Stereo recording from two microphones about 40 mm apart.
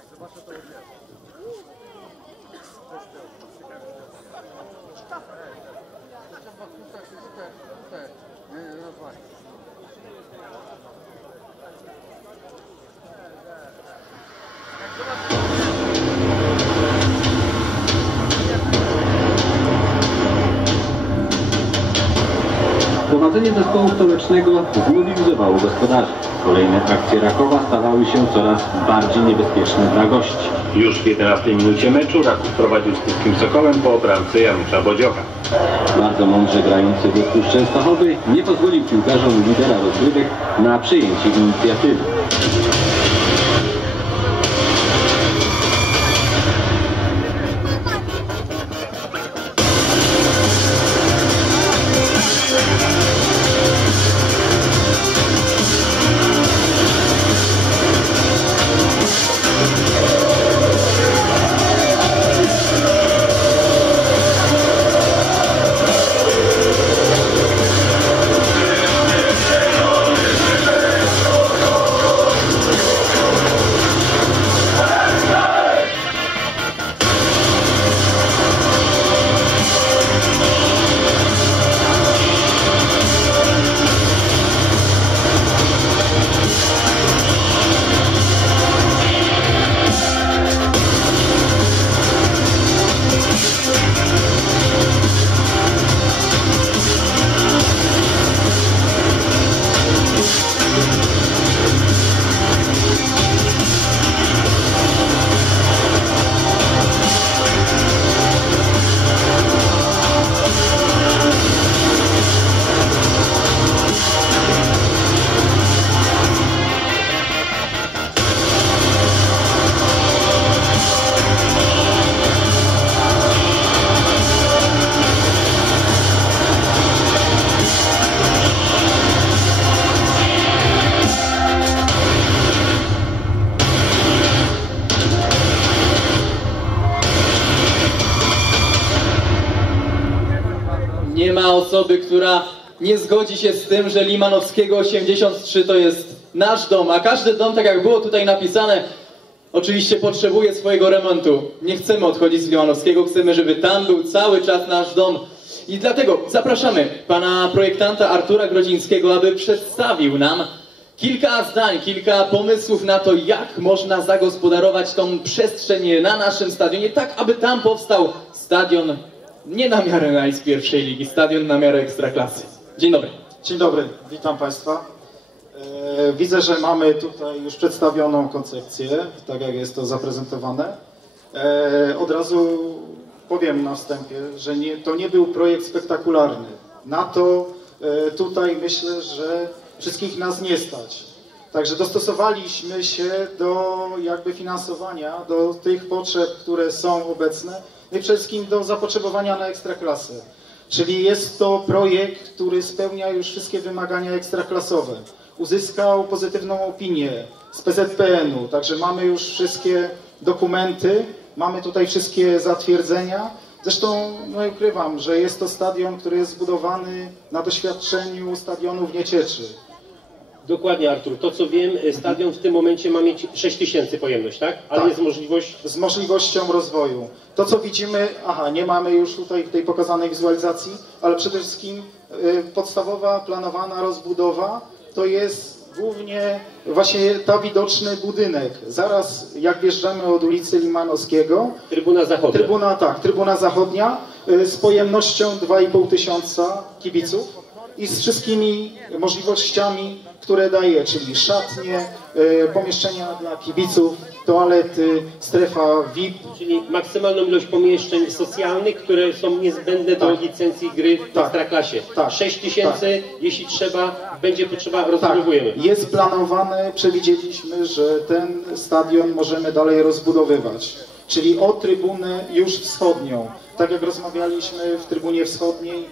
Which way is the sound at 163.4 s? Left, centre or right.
Centre.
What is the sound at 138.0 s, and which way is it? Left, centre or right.
Music, right.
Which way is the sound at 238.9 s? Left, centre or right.
Right.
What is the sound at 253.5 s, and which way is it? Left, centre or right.
A man's voice, right.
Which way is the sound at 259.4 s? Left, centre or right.
Right.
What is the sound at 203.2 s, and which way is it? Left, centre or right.
Speech, right.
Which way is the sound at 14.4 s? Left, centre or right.
Right.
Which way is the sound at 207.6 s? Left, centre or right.
Right.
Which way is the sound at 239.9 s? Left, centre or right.
Centre.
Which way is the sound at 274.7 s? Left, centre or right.
Centre.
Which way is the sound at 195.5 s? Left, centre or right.
Right.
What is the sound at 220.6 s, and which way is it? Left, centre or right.
A man's voice, right.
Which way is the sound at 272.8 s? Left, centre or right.
Centre.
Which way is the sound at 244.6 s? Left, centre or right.
Centre.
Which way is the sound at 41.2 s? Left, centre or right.
Right.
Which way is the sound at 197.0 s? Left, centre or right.
Right.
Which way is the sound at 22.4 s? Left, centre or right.
Right.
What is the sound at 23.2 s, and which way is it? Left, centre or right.
A man's voice, right.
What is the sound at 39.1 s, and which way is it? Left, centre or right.
A man's voice, right.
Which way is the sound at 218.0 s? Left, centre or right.
Centre.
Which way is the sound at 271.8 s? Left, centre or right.
Centre.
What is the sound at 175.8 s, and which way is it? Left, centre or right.
A man's voice, right.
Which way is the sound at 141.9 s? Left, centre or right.
Right.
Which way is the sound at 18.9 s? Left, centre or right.
Right.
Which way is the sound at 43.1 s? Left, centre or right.
Centre.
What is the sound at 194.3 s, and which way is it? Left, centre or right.
Speech, right.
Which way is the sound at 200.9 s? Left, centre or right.
Right.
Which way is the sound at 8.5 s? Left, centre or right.
Centre.